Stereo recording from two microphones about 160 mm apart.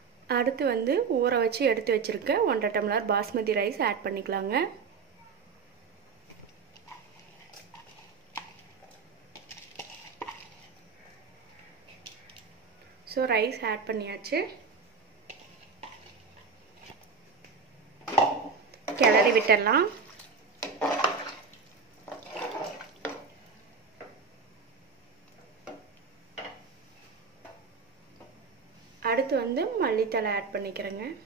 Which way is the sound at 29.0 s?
85° right.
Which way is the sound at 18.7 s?
80° right.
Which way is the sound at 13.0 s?
80° right.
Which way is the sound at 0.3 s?
85° right.